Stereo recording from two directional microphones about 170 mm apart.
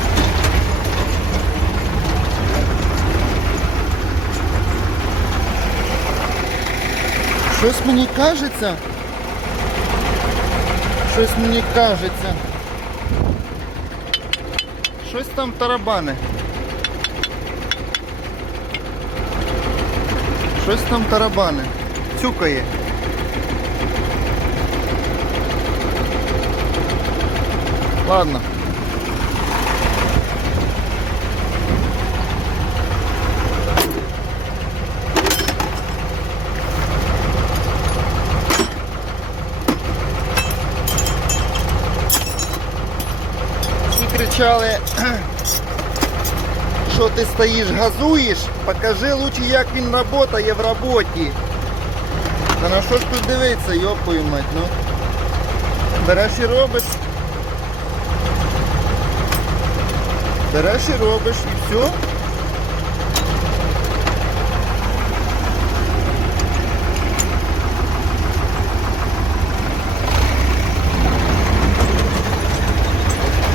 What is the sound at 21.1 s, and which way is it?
Speech, 20° right (ahead or behind).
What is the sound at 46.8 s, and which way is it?
Speech, 30° right (ahead or behind).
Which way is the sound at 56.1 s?
15° right (ahead or behind).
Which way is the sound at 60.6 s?
15° right (ahead or behind).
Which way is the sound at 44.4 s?
10° right (ahead or behind).